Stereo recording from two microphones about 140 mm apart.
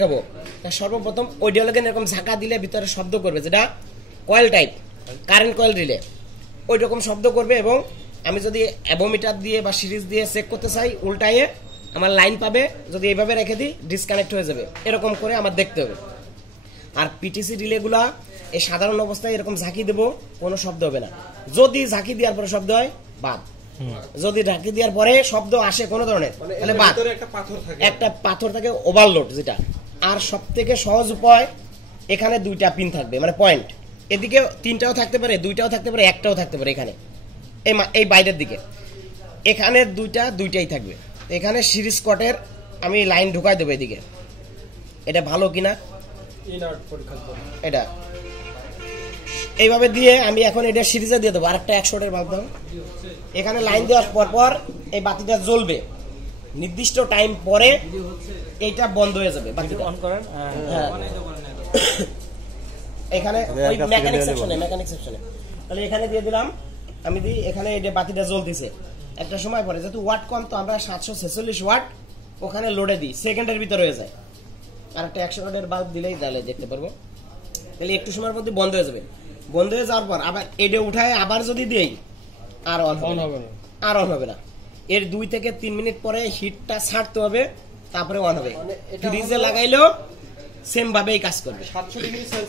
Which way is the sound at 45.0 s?
90° left.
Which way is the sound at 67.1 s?
50° left (ahead or behind).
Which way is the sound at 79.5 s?
40° left (ahead or behind).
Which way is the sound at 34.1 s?
90° left.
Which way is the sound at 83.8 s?
40° left (ahead or behind).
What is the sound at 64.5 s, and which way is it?
Speech, 40° left (ahead or behind).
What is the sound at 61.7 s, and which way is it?
Cough, 50° left (ahead or behind).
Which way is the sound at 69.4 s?
45° left (ahead or behind).